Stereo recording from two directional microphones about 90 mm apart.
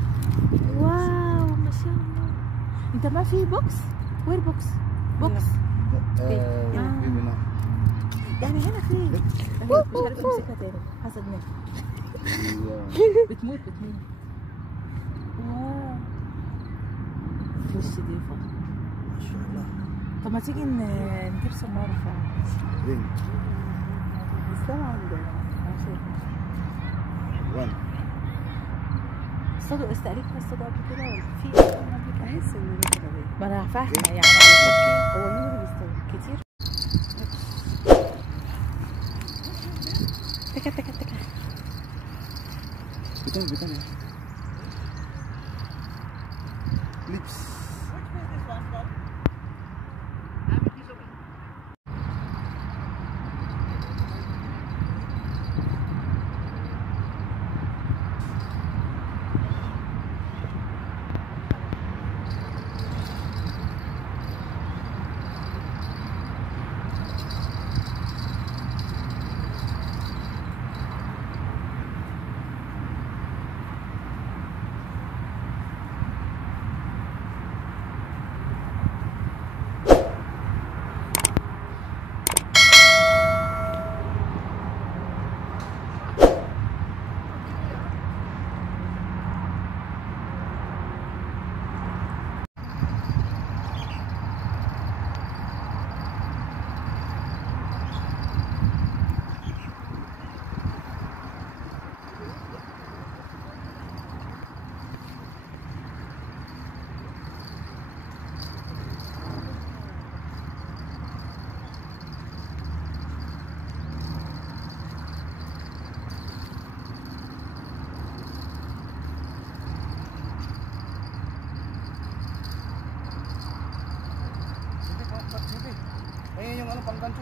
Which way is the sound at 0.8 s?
20° right (ahead or behind).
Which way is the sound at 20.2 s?
40° right (ahead or behind).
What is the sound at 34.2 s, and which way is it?
Speech, centre (ahead or behind).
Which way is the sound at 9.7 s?
50° right (ahead or behind).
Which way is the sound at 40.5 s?
5° left (ahead or behind).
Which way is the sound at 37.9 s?
Centre (ahead or behind).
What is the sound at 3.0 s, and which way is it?
A woman's voice, 45° right (ahead or behind).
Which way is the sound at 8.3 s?
35° right (ahead or behind).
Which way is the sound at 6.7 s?
30° right (ahead or behind).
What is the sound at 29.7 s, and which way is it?
Speech, 20° right (ahead or behind).